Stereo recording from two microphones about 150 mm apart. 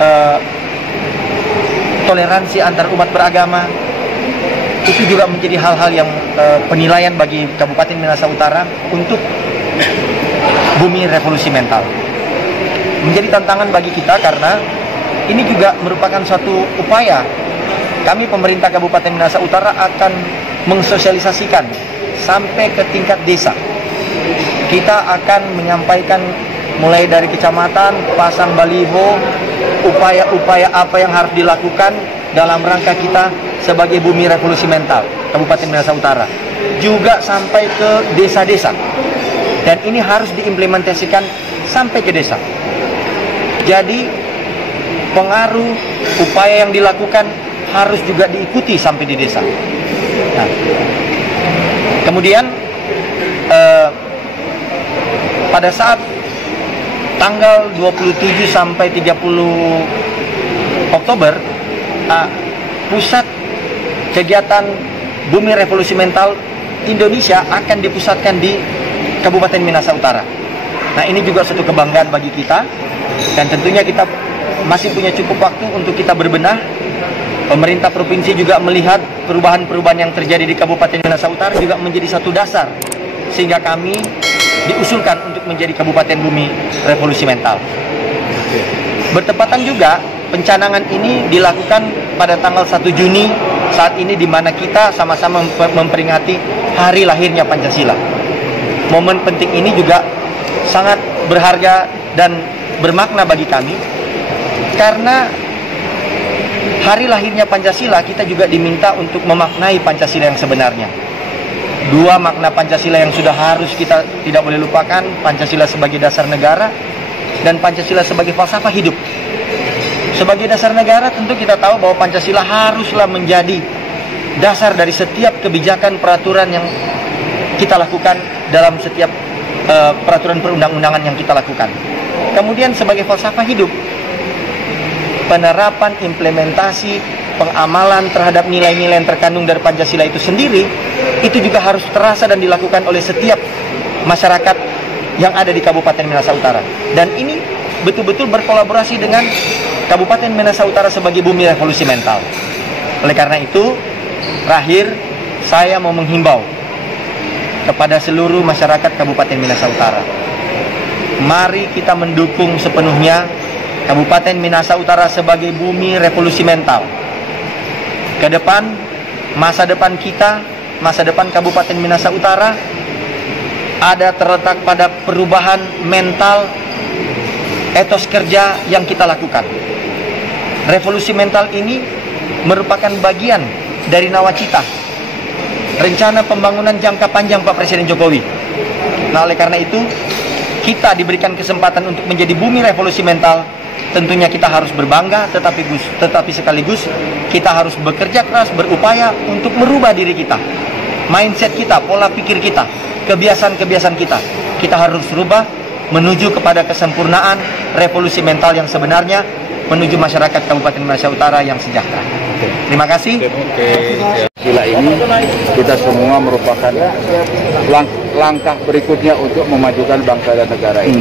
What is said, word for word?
uh, toleransi antar umat beragama. Itu juga menjadi hal-hal yang uh, penilaian bagi Kabupaten Minahasa Utara untuk bumi revolusi mental. Menjadi tantangan bagi kita karena ini juga merupakan suatu upaya. Kami pemerintah Kabupaten Minahasa Utara akan mensosialisasikan sampai ke tingkat desa. Kita akan menyampaikan mulai dari kecamatan, pasang baliho, upaya-upaya apa yang harus dilakukan dalam rangka kita sebagai bumi revolusi mental Kabupaten Minahasa Utara. Juga sampai ke desa-desa. Dan ini harus diimplementasikan sampai ke desa. Jadi pengaruh upaya yang dilakukan harus juga diikuti sampai di desa. Nah, kemudian eh, pada saat tanggal dua puluh tujuh sampai tiga puluh Oktober, eh, pusat kegiatan Bumi Revolusi Mental Indonesia akan dipusatkan di Kabupaten Minahasa Utara. Nah, ini juga suatu kebanggaan bagi kita, dan tentunya kita masih punya cukup waktu untuk kita berbenah. Pemerintah provinsi juga melihat perubahan-perubahan yang terjadi di Kabupaten Minahasa Utara juga menjadi satu dasar sehingga kami diusulkan untuk menjadi Kabupaten Bumi Revolusi Mental. Bertepatan juga pencanangan ini dilakukan pada tanggal satu Juni saat ini, di mana kita sama-sama memperingati hari lahirnya Pancasila. Momen penting ini juga sangat berharga dan bermakna bagi kami, karena hari lahirnya Pancasila kita juga diminta untuk memaknai Pancasila yang sebenarnya. Dua makna Pancasila yang sudah harus kita tidak boleh lupakan: Pancasila sebagai dasar negara dan Pancasila sebagai falsafah hidup. Sebagai dasar negara, tentu kita tahu bahwa Pancasila haruslah menjadi dasar dari setiap kebijakan peraturan yang kita lakukan dalam setiap uh, peraturan perundang-undangan yang kita lakukan. Kemudian sebagai falsafah hidup, penerapan, implementasi, pengamalan terhadap nilai-nilai yang terkandung dari Pancasila itu sendiri, itu juga harus terasa dan dilakukan oleh setiap masyarakat yang ada di Kabupaten Minahasa Utara. Dan ini betul-betul berkolaborasi dengan Kabupaten Minahasa Utara sebagai Bumi Revolusi Mental. Oleh karena itu, terakhir saya mau menghimbau kepada seluruh masyarakat Kabupaten Minahasa Utara. Mari kita mendukung sepenuhnya Kabupaten Minahasa Utara sebagai Bumi Revolusi Mental. Ke depan, masa depan kita, masa depan Kabupaten Minahasa Utara ada terletak pada perubahan mental, etos kerja yang kita lakukan. Revolusi mental ini merupakan bagian dari nawacita, rencana pembangunan jangka panjang Pak Presiden Jokowi. Nah, oleh karena itu, kita diberikan kesempatan untuk menjadi Bumi Revolusi Mental. Tentunya kita harus berbangga, tetapi tetapi sekaligus kita harus bekerja keras, berupaya untuk merubah diri kita, mindset kita, pola pikir kita, kebiasaan-kebiasaan kita. Kita harus rubah menuju kepada kesempurnaan revolusi mental yang sebenarnya, menuju masyarakat Kabupaten Minahasa Utara yang sejahtera. Terima kasih. Pancasila ini kita semua merupakan lang langkah berikutnya untuk memajukan bangsa dan negara ini.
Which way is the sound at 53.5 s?
10° right (ahead or behind).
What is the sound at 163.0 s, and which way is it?
A man's voice, 10° right (ahead or behind).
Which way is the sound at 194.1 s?
10° right (ahead or behind).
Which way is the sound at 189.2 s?
15° right (ahead or behind).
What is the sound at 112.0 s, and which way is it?
A man's voice, 10° right (ahead or behind).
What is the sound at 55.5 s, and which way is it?
Speech, 10° right (ahead or behind).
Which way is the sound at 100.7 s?
10° right (ahead or behind).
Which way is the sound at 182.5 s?
10° right (ahead or behind).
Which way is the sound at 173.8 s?
10° right (ahead or behind).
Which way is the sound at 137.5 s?
10° right (ahead or behind).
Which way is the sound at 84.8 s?
15° right (ahead or behind).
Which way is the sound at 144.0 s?
10° right (ahead or behind).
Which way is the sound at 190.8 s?
10° right (ahead or behind).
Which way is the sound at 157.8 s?
10° right (ahead or behind).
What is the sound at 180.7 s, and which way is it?
A man's voice, 10° right (ahead or behind).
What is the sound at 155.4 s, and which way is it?
A man's voice, 10° right (ahead or behind).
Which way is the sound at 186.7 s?
10° right (ahead or behind).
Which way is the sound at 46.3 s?
10° right (ahead or behind).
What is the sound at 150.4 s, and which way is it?
A man's voice, 15° right (ahead or behind).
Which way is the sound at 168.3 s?
15° right (ahead or behind).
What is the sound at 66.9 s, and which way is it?
Speech, 15° right (ahead or behind).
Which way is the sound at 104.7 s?
5° right (ahead or behind).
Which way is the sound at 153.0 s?
10° right (ahead or behind).